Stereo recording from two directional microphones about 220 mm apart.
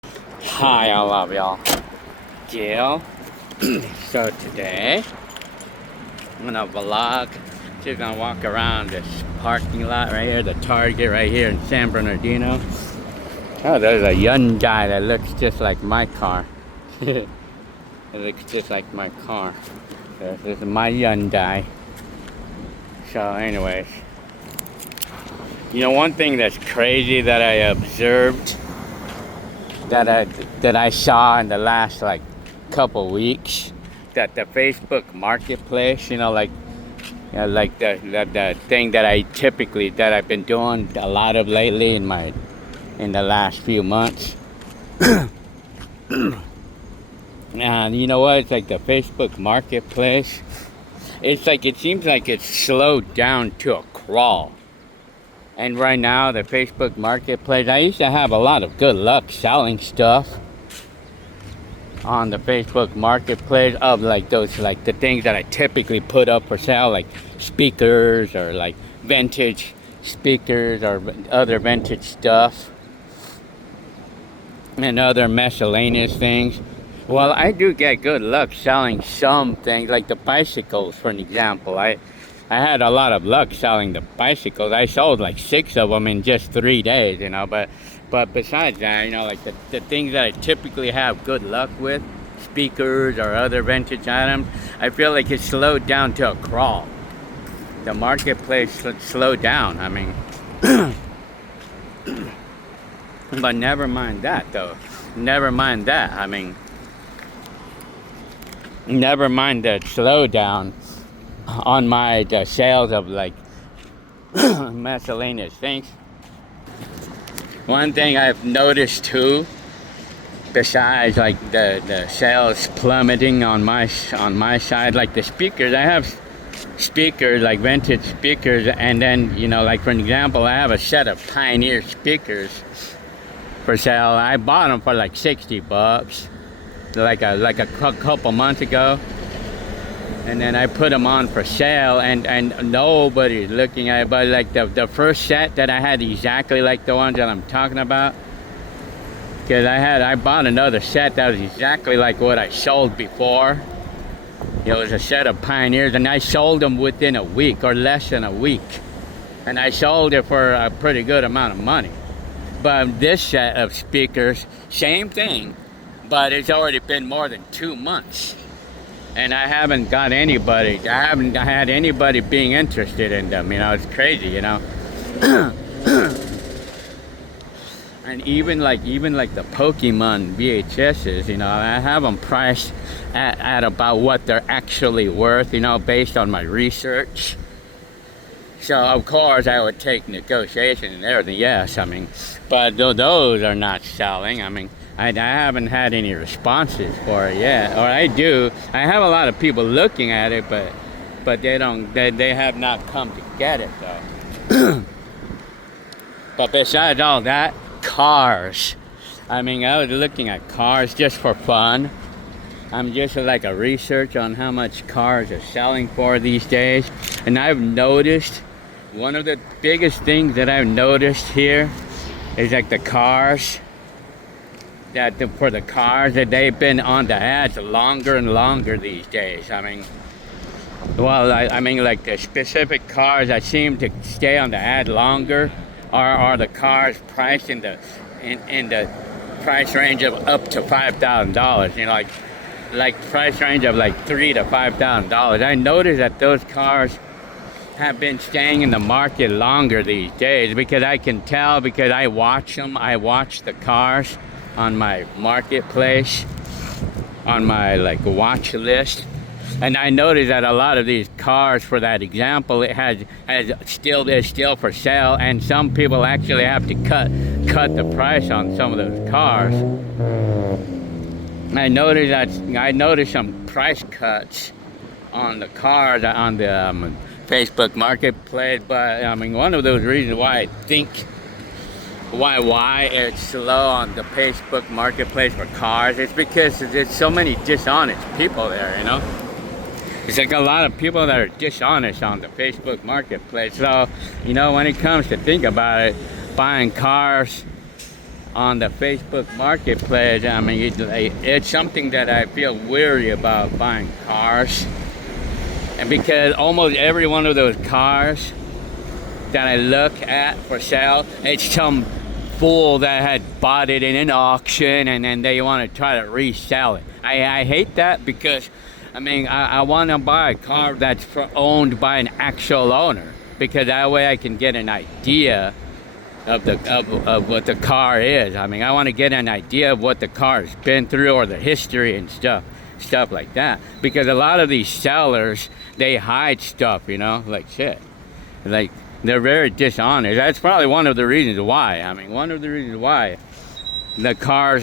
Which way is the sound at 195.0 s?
50° left (ahead or behind).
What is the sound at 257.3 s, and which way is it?
Speech, 50° left (ahead or behind).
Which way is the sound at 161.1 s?
50° left (ahead or behind).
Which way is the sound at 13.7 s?
10° right (ahead or behind).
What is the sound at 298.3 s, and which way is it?
Speech, 55° left (ahead or behind).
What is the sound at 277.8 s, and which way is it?
Speech, 50° left (ahead or behind).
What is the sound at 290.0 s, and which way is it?
Speech, 55° left (ahead or behind).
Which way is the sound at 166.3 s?
50° left (ahead or behind).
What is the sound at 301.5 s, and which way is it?
Speech, 50° left (ahead or behind).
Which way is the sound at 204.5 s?
55° left (ahead or behind).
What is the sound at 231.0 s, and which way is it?
Speech, 45° left (ahead or behind).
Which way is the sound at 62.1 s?
10° left (ahead or behind).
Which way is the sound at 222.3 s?
50° left (ahead or behind).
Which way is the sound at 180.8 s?
50° left (ahead or behind).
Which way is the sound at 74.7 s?
20° left (ahead or behind).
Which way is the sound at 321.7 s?
55° left (ahead or behind).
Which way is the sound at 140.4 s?
50° left (ahead or behind).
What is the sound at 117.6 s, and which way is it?
Speech, 50° left (ahead or behind).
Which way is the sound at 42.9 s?
5° left (ahead or behind).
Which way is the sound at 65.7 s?
25° left (ahead or behind).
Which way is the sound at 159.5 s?
50° left (ahead or behind).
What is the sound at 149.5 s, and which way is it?
Speech, 45° left (ahead or behind).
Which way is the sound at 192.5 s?
25° left (ahead or behind).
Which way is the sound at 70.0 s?
20° left (ahead or behind).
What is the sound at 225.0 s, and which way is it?
Speech, 50° left (ahead or behind).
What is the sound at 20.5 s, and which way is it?
Speech, 15° left (ahead or behind).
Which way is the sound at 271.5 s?
50° left (ahead or behind).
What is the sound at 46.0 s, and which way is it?
Throat clearing, 10° left (ahead or behind).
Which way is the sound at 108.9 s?
10° left (ahead or behind).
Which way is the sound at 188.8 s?
50° left (ahead or behind).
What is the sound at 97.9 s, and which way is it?
Speech, 15° left (ahead or behind).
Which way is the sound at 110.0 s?
25° left (ahead or behind).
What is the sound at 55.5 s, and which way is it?
Speech, 20° left (ahead or behind).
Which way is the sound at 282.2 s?
45° left (ahead or behind).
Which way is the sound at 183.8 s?
50° left (ahead or behind).